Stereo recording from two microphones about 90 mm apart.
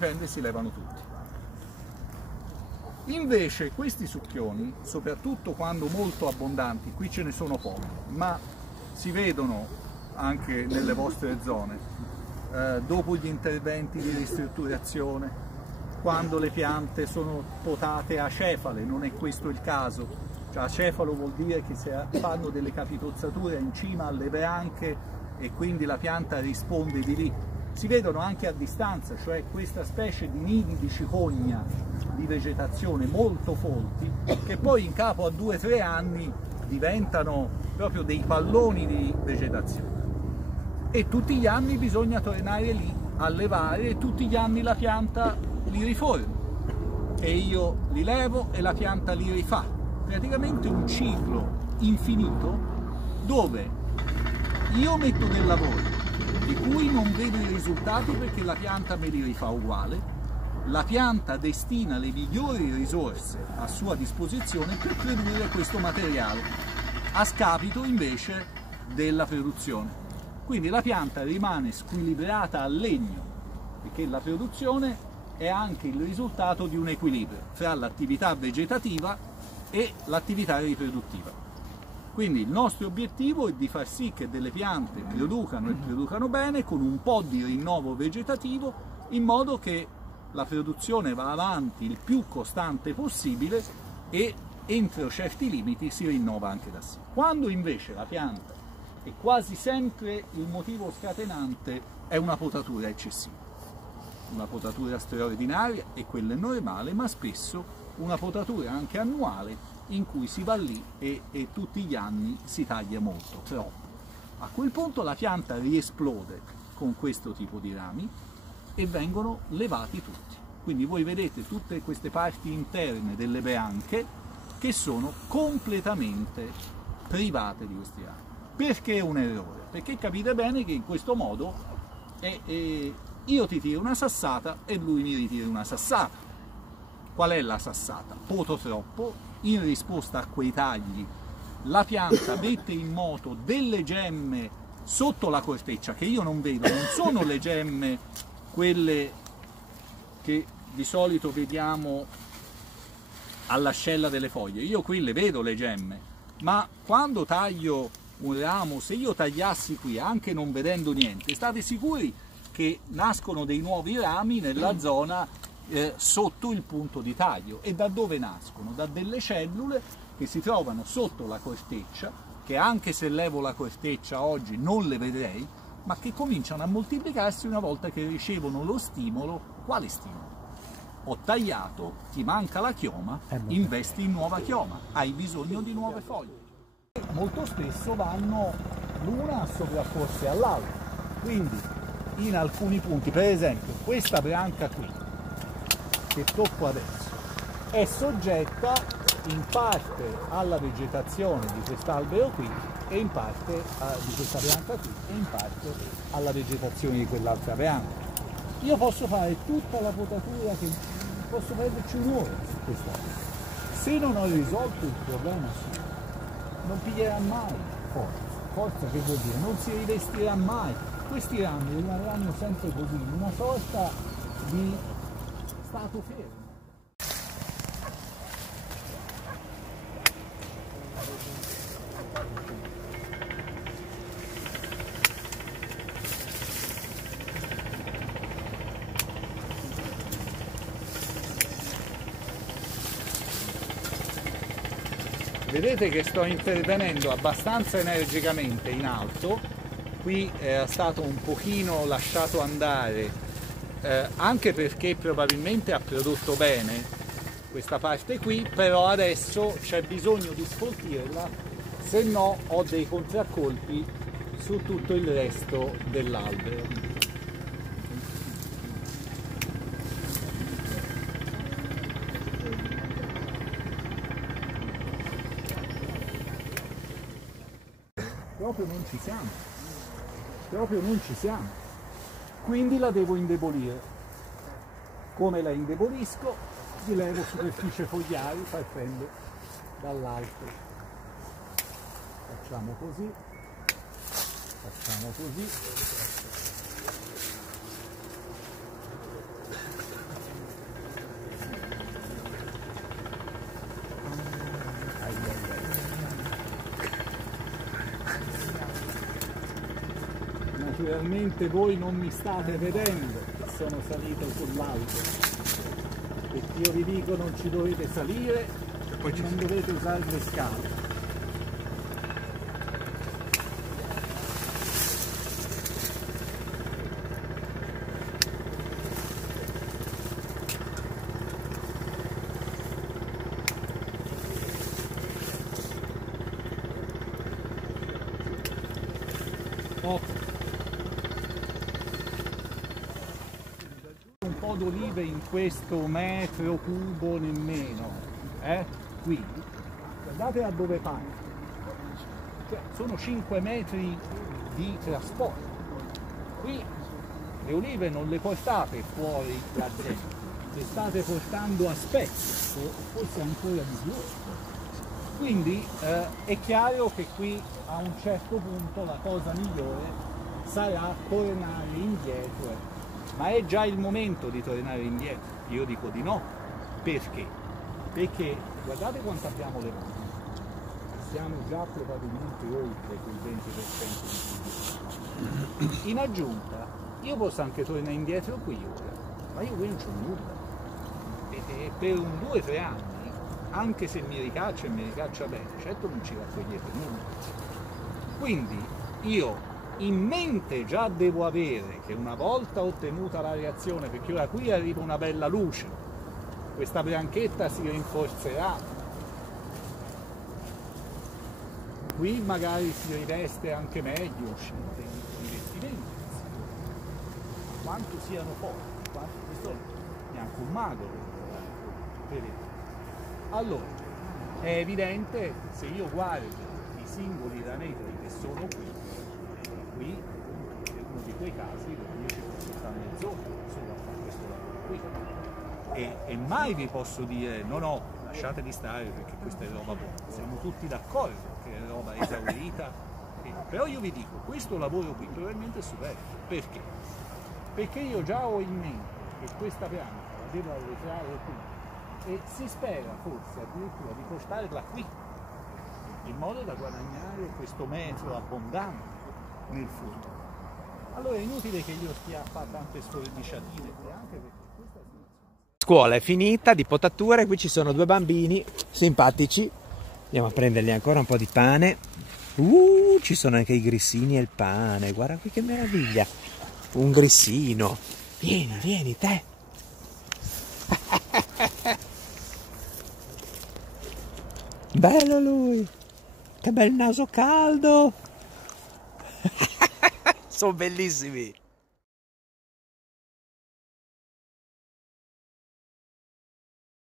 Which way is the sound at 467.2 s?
50° left (ahead or behind).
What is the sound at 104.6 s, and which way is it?
Speech, 30° left (ahead or behind).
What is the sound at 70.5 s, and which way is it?
Speech, 25° left (ahead or behind).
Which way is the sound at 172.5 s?
30° left (ahead or behind).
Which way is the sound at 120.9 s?
30° left (ahead or behind).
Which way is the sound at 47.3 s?
25° left (ahead or behind).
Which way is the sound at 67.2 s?
30° left (ahead or behind).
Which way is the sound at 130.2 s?
40° left (ahead or behind).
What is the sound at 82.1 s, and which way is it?
Speech, 20° left (ahead or behind).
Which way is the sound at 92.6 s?
20° left (ahead or behind).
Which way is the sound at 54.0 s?
45° left (ahead or behind).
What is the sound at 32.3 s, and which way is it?
Speech, 30° left (ahead or behind).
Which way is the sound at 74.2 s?
25° left (ahead or behind).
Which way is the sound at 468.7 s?
80° left.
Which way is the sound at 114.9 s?
25° left (ahead or behind).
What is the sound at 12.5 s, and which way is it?
Speech, 30° left (ahead or behind).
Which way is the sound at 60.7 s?
30° left (ahead or behind).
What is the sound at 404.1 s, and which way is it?
Speech, 10° left (ahead or behind).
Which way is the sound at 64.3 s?
45° left (ahead or behind).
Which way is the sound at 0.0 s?
90° left.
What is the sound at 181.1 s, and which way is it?
Speech, 35° left (ahead or behind).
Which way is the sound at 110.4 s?
30° left (ahead or behind).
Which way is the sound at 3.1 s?
20° left (ahead or behind).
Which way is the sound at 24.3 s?
35° left (ahead or behind).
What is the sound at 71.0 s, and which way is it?
Speech, 25° left (ahead or behind).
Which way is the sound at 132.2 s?
25° left (ahead or behind).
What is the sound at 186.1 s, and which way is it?
Speech, 25° left (ahead or behind).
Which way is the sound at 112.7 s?
25° left (ahead or behind).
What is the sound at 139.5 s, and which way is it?
Speech, 35° left (ahead or behind).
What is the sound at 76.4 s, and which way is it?
Speech, 25° left (ahead or behind).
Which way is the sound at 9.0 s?
25° left (ahead or behind).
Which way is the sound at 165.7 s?
40° left (ahead or behind).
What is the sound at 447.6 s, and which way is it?
Speech, 5° right (ahead or behind).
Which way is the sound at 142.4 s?
20° left (ahead or behind).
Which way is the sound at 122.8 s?
30° left (ahead or behind).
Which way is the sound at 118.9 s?
25° left (ahead or behind).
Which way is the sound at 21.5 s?
40° left (ahead or behind).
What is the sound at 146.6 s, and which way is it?
Speech, 15° left (ahead or behind).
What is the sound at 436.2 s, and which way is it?
Speech, 5° right (ahead or behind).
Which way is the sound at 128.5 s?
30° left (ahead or behind).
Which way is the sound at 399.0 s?
Centre (ahead or behind).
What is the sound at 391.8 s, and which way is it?
Speech, 5° left (ahead or behind).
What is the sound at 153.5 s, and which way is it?
Speech, 25° left (ahead or behind).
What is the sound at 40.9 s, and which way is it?
Speech, 25° left (ahead or behind).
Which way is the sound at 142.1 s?
40° left (ahead or behind).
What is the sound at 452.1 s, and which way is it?
Speech, centre (ahead or behind).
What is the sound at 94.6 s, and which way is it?
Speech, 25° left (ahead or behind).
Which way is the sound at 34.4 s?
30° left (ahead or behind).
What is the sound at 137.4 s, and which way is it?
Speech, 25° left (ahead or behind).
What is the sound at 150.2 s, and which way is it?
Speech, 20° left (ahead or behind).